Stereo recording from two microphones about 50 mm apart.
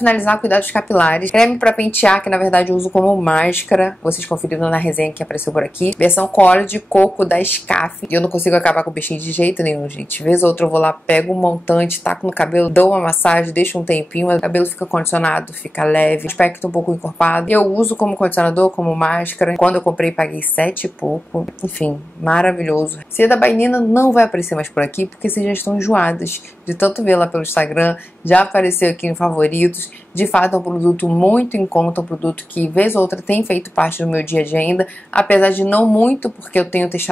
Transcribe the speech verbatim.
finalizar, cuidados capilares, creme pra pentear, que na verdade eu uso como máscara, vocês conferiram na resenha que apareceu por aqui, versão com óleo de coco da Scaf, e eu não consigo acabar com o bichinho de jeito nenhum, gente. Vez ou outra eu vou lá, pego um montante, taco no cabelo, dou uma massagem, deixo um tempinho, o cabelo fica condicionado, fica leve, aspecto um pouco encorpado, e eu uso como condicionador, como máscara. Quando eu comprei paguei sete e pouco, enfim, maravilhoso. Seda bainina não vai aparecer mais por aqui, porque vocês já estão enjoadas de tanto ver lá pelo Instagram, já apareceu aqui em favoritos. De fato é um produto muito em conta, um produto que vez ou outra tem feito parte do meu dia a dia ainda, apesar de não muito, porque eu tenho testado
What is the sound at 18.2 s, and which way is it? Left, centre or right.
A woman's voice, left.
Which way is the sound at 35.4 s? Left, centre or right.
Left.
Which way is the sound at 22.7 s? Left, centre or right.
Left.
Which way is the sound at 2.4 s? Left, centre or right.
Left.